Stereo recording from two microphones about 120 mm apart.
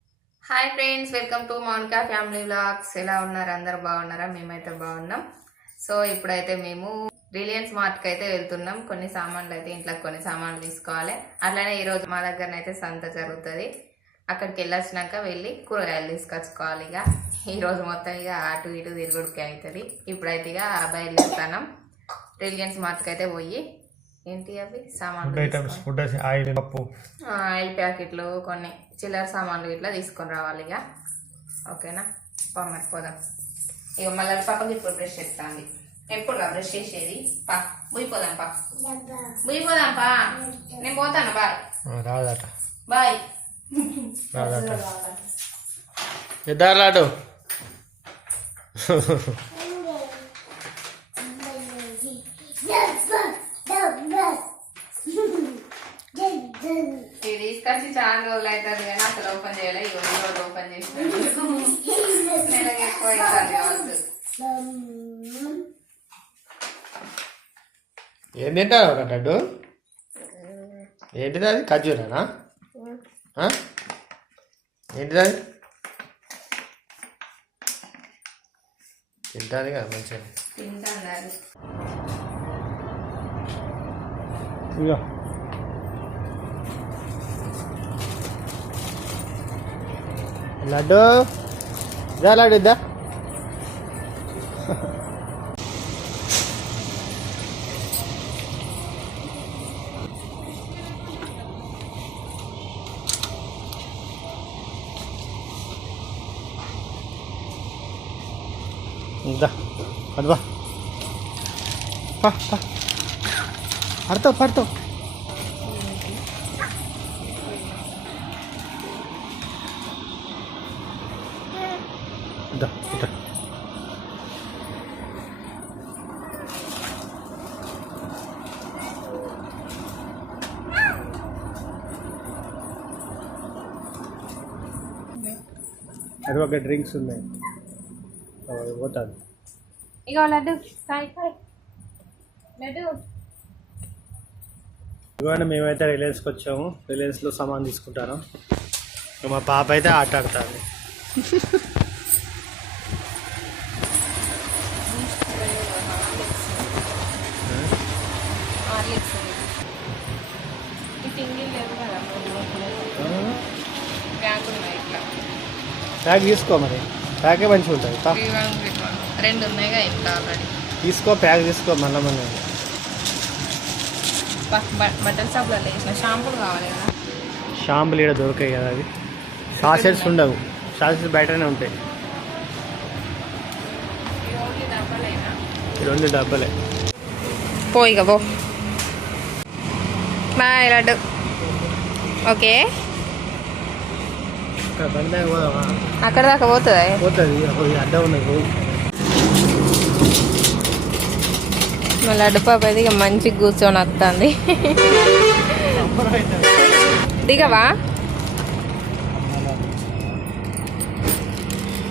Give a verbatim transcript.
Hi friends, welcome to Mounika family vlogs. ఎలా ఉన్నారు? అందరు బాగున్నారా? మేమైతే బాగున్నాం. సో ఇప్పుడైతే మేము రిలయన్స్ మార్ట్కి అయితే వెళ్తున్నాం. కొన్ని సామాన్లు అయితే ఇంట్లో కొన్ని సామాన్లు తీసుకోవాలి. అట్లానే ఈరోజు మా దగ్గరనైతే సంత జరుగుతుంది. అక్కడికి వెళ్ళొచ్చినాక వెళ్ళి కూరగాయలు తీసుకొచ్చుకోవాలి. ఇక ఈరోజు మొత్తం ఇక అటు ఇటు తిరుగుడికి అవుతుంది. ఇప్పుడైతే ఇక బయలుదేరుతాం. రిలయన్స్ మార్ట్కి అయితే పోయి ఏంటి అవి సామాన్లు, ఆయిల్ ప్యాకెట్లు, కొన్ని చిల్లర సామాన్లు ఇట్లా తీసుకొని రావాలి. ఇక ఓకేనా, మరి పోదాం. ఇక మళ్ళీ పక్కకి ఇప్పుడు బ్రష్ చేస్తాంది. ఎప్పుడు బ్రష్ చేసేది? పా పోయిపోదాం, పా పోయిపోదాం, పా నేను పోతాను. Bye bye. ఇద్దరు ఇది తీసుకొచ్చి చాలా రోజులు అవుతుంది కానీ అసలు ఓపెన్ చేయలే. ఈ రోజు ఓపెన్ చేసినాను. నెలకి ఎక్కువ అవుతుంది కావచ్చు. ఏం తింటావు కట్టాడు? ఏంటిది అది? ఖర్జూరేనా? ఏంటిది అది? తింటాను కదా మంచిగా. తింటాను. లడ్డు ఇదా, లడ్డు ఇద్దా. ఇద్దా అది బా పడతావు పడతావు. అది ఒక డ్రింక్స్ ఉన్నాయి పోతాను. ఇక లడ్డు లడ్డు ఇవాళ మేమైతే రిలయన్స్కి వచ్చాము. రిలయన్స్లో సామాన్ తీసుకుంటాను. మా పాప అయితే ఆట ఆడుతుంది. ప్యాక్ తీసుకో, మరి ప్యాకే మంచిగా ఉంటుంది. రెండు ఉన్నాయిగా ఇంట్లో ఆల్రెడీ. తీసుకో, ప్యాక్ తీసుకో. మళ్ళీ మళ్ళీ బట్టల షాప్లో వేసిన షాంపూలు కావాలి కదా. షాంపూలు ఇక్కడ దొరికాయి కదా. అవి సాసెట్స్ ఉండవు. సాసెట్స్ బయటనే ఉంటాయి. రెండు డబ్బలే. పోయిగా పో. బాయ్ లడ్డు. ఓకే, అక్కడ దాకా పోతుందా? పోతుంది. అడ్డ ఉన్నది. మా లడ్డు పాప అయితే ఇక మంచిగా కూర్చొని వస్తుంది. దిగవా?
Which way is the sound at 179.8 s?
45° left (ahead or behind).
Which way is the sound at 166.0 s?
15° left (ahead or behind).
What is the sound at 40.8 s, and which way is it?
A woman's voice, centre (ahead or behind).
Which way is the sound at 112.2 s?
15° left (ahead or behind).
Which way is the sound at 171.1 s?
15° left (ahead or behind).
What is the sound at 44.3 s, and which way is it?
A woman's voice, 5° right (ahead or behind).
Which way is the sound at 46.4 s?
Centre (ahead or behind).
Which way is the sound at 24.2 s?
5° right (ahead or behind).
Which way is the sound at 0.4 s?
Centre (ahead or behind).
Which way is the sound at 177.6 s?
Centre (ahead or behind).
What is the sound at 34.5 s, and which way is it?
A woman's voice, 5° right (ahead or behind).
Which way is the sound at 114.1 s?
20° left (ahead or behind).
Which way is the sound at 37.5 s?
Centre (ahead or behind).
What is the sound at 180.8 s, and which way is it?
A man's voice, 30° left (ahead or behind).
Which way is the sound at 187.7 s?
5° left (ahead or behind).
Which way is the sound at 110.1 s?
5° left (ahead or behind).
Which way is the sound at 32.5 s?
Centre (ahead or behind).